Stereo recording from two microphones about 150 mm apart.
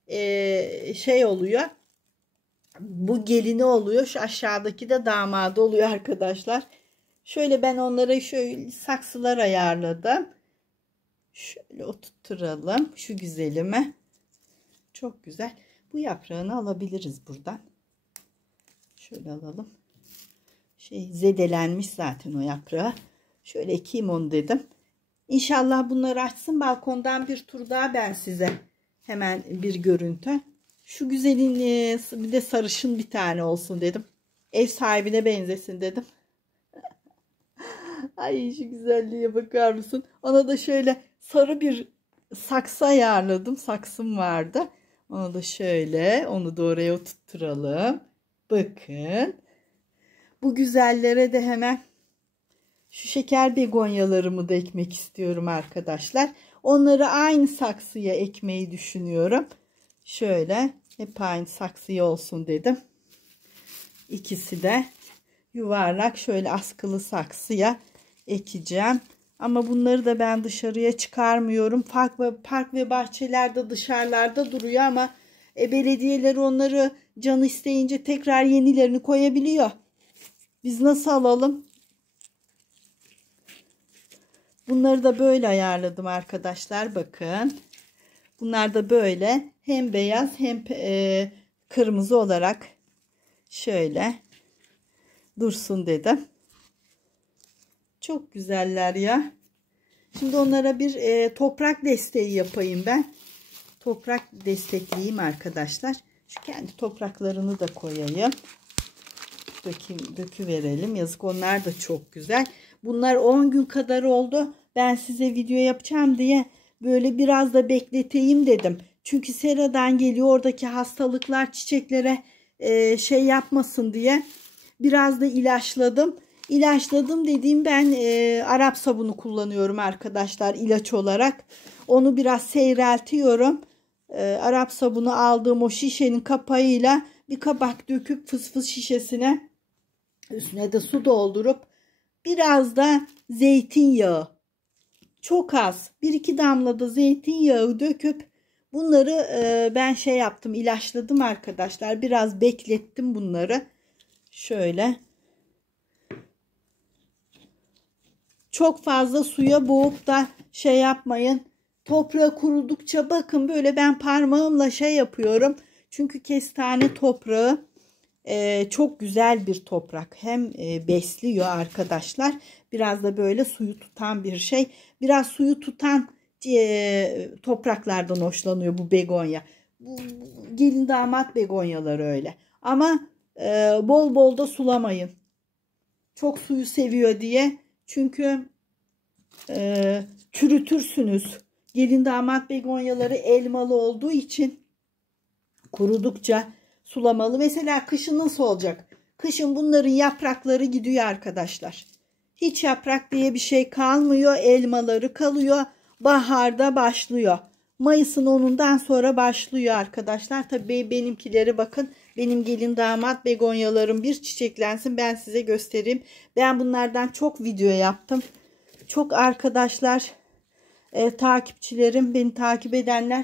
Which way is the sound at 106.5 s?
Centre (ahead or behind).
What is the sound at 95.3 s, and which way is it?
Speech, centre (ahead or behind).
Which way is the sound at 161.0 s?
20° left (ahead or behind).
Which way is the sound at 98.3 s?
15° left (ahead or behind).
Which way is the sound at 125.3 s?
5° left (ahead or behind).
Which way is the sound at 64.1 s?
15° left (ahead or behind).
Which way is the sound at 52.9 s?
10° right (ahead or behind).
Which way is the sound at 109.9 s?
Centre (ahead or behind).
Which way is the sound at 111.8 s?
10° left (ahead or behind).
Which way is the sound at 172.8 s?
15° left (ahead or behind).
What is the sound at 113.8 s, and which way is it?
A woman's voice, 5° right (ahead or behind).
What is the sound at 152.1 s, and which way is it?
Speech, centre (ahead or behind).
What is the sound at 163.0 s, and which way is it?
A woman's voice, 10° left (ahead or behind).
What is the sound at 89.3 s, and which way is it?
Speech, 5° right (ahead or behind).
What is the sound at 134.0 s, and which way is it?
Speech, centre (ahead or behind).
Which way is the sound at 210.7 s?
5° right (ahead or behind).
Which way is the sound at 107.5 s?
5° left (ahead or behind).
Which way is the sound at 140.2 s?
30° left (ahead or behind).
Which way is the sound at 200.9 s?
Centre (ahead or behind).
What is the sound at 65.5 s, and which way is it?
Speech, 15° right (ahead or behind).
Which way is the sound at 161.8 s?
30° left (ahead or behind).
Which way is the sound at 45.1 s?
Centre (ahead or behind).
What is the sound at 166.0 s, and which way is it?
A woman's voice, 15° left (ahead or behind).